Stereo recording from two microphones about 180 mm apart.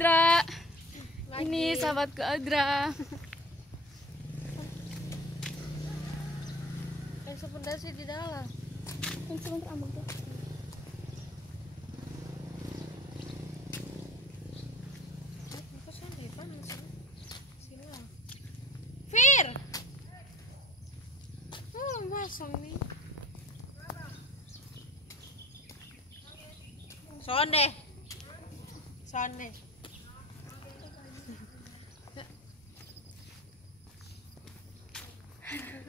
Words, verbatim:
Adra. Lagi. Ini sahabatku Adra. Ekspedisi di dalam. Kan sebentar ambil tuh. Fir. Oh, masang nih. Sonde. Sonde.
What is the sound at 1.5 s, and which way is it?
Speech, centre (ahead or behind).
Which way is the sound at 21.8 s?
45° left (ahead or behind).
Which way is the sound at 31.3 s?
40° left (ahead or behind).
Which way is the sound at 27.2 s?
30° left (ahead or behind).